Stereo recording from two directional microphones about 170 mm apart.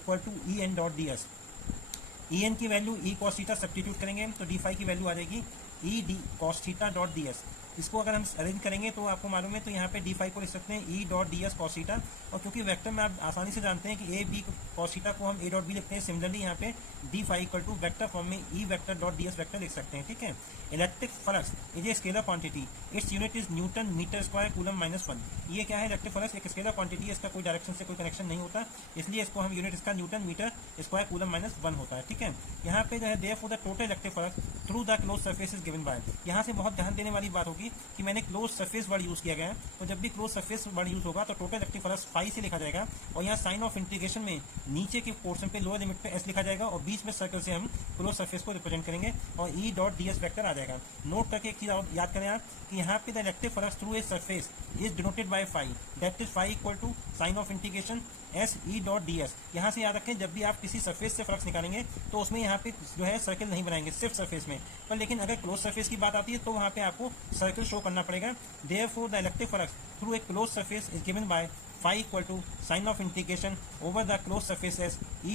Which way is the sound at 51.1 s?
45° left (ahead or behind).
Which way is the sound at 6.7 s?
50° left (ahead or behind).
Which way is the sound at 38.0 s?
45° left (ahead or behind).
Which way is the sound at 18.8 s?
50° left (ahead or behind).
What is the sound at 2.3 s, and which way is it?
Speech, 50° left (ahead or behind).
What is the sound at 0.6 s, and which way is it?
Speech, 55° left (ahead or behind).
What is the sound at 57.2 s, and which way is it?
Speech, 45° left (ahead or behind).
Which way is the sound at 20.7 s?
55° left (ahead or behind).